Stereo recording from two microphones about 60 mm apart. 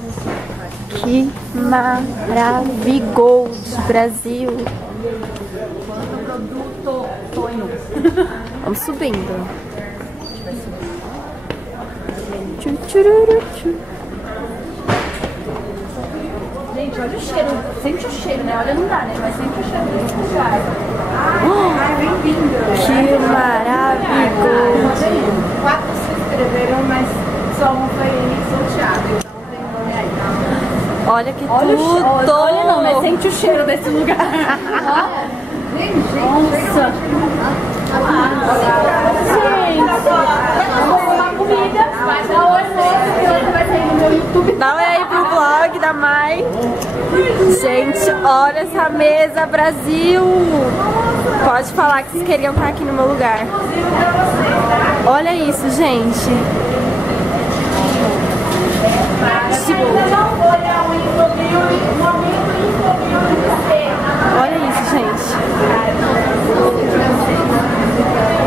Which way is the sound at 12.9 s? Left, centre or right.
Centre.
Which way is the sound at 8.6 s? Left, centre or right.
Centre.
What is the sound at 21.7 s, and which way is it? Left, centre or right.
A woman's voice, centre.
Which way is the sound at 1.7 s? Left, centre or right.
Centre.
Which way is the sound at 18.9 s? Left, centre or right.
Centre.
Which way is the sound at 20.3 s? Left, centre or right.
Centre.